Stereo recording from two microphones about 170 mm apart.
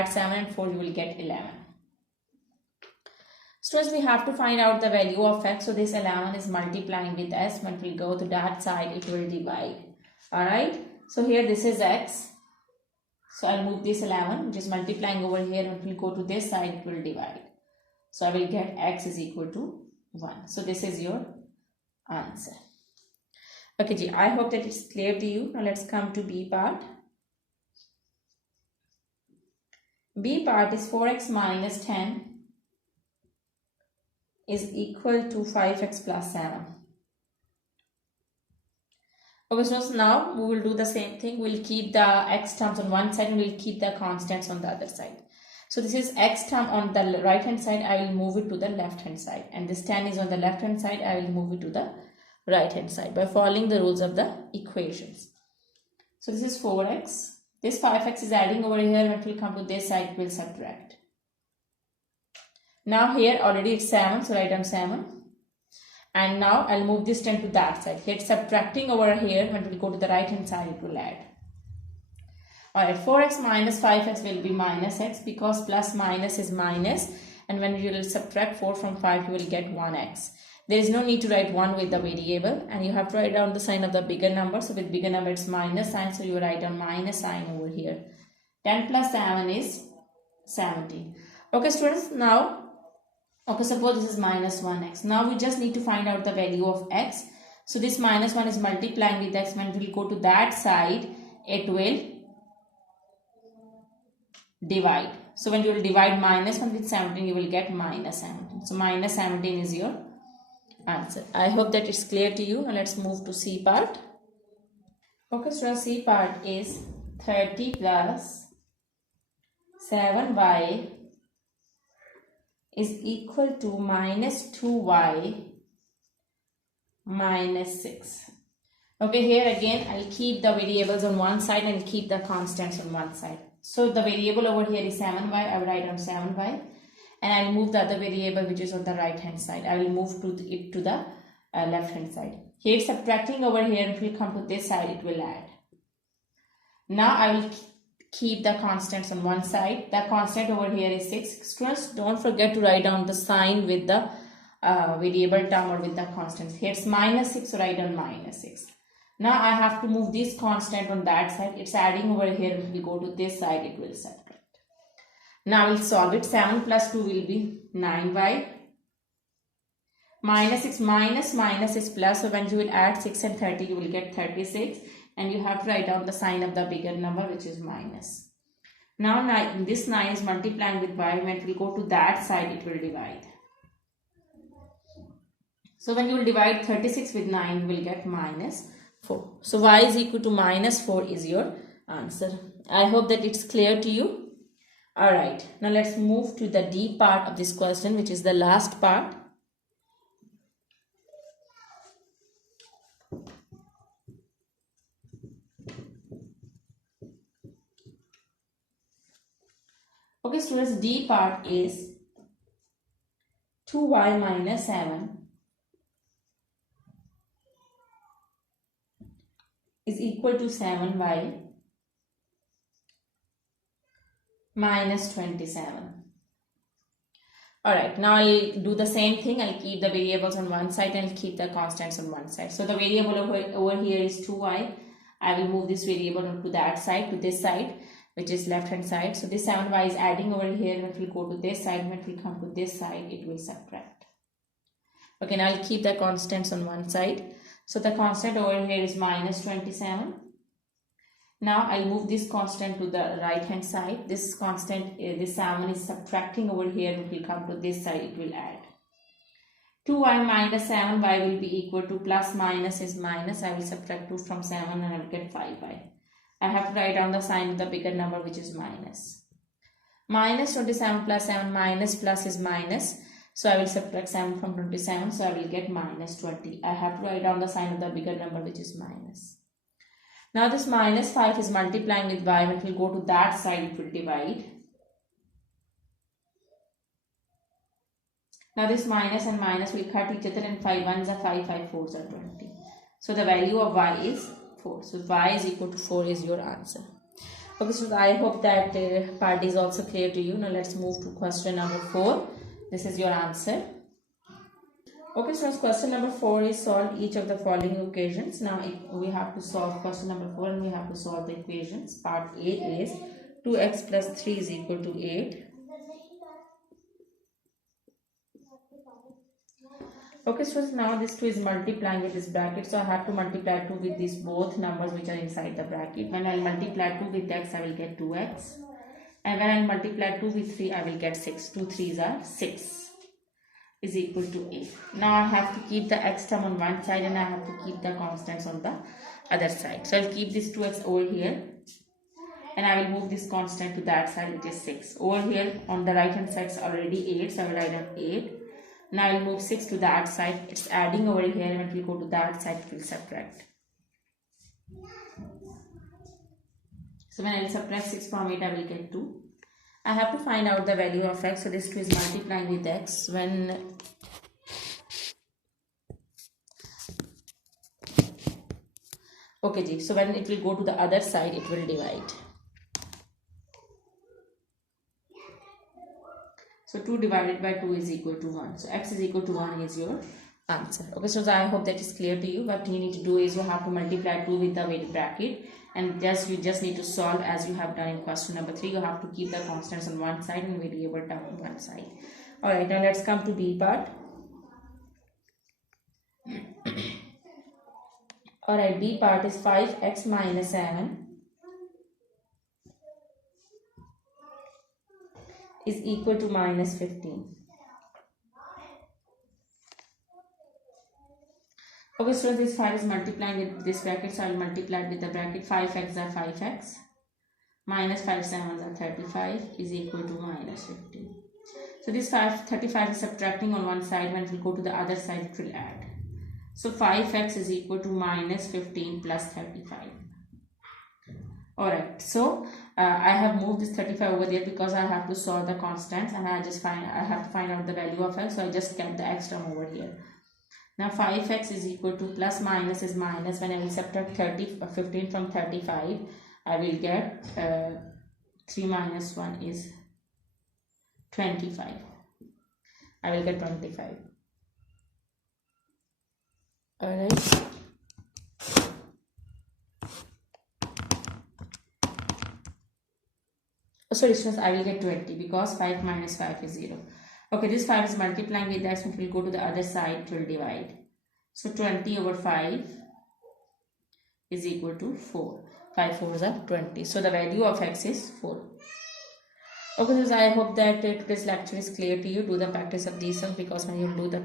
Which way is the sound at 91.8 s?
60° left (ahead or behind).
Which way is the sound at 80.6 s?
40° left (ahead or behind).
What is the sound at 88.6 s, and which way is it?
A woman's voice, 35° left (ahead or behind).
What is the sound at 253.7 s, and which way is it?
A woman's voice, 45° left (ahead or behind).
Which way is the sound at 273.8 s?
35° left (ahead or behind).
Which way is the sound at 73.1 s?
60° left (ahead or behind).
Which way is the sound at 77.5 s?
40° left (ahead or behind).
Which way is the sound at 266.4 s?
50° left (ahead or behind).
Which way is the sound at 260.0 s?
45° left (ahead or behind).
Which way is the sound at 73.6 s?
35° left (ahead or behind).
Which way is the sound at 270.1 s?
45° left (ahead or behind).